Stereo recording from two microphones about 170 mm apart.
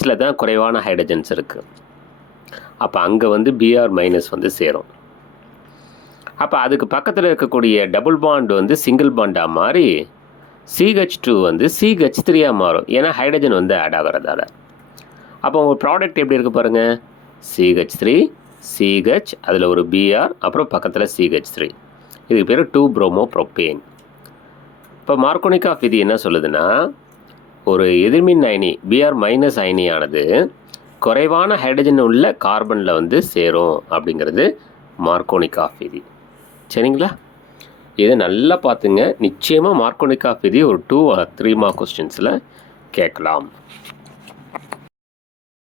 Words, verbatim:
இதில் தான் குறைவான ஹைட்ரஜன்ஸ் இருக்குது. அப்போ அங்கே வந்து பிஆர் மைனஸ் வந்து சேரும். அப்போ அதுக்கு பக்கத்தில் இருக்கக்கூடிய டபுள் பாண்ட் வந்து சிங்கிள் பாண்டாக மாறி சிஹெச் டூ வந்து சிஹெச் த்ரீயாக மாறும். ஏன்னா ஹைட்ரஜன் வந்து ஆட் ஆகிறதால. அப்போ உங்கள் ப்ராடக்ட் எப்படி இருக்குது பாருங்கள், சிஹெச் த்ரீ சிஹெச் அதில் ஒரு பிஆர் அப்புறம் பக்கத்தில் சிஹெச் த்ரீ. இதுக்கு பேர் டூ ப்ரோமோ ப்ரோப்பேன். இப்போ மார்கோனிகாஃப் விதி என்ன சொல்லுதுன்னா, ஒரு எதிர்மின் அயனி பிஆர் மைனஸ் அயனியானது குறைவான ஹைட்ரஜன் உள்ள கார்பனில் வந்து சேரும் அப்படிங்கிறது மார்கோனிகாஃப் விதி. சரிங்களா? இதை நல்லா பார்த்துங்க. நிச்சயமாக மார்கோனிகாஃப் விதி ஒரு டூ த்ரீ மார்க் கொஸ்டின்ஸில் கேட்கலாம்.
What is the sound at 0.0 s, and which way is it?
Speech, 40° left (ahead or behind).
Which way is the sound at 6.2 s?
35° left (ahead or behind).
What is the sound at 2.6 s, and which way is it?
Speech, 40° left (ahead or behind).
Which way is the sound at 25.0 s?
40° left (ahead or behind).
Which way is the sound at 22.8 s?
40° left (ahead or behind).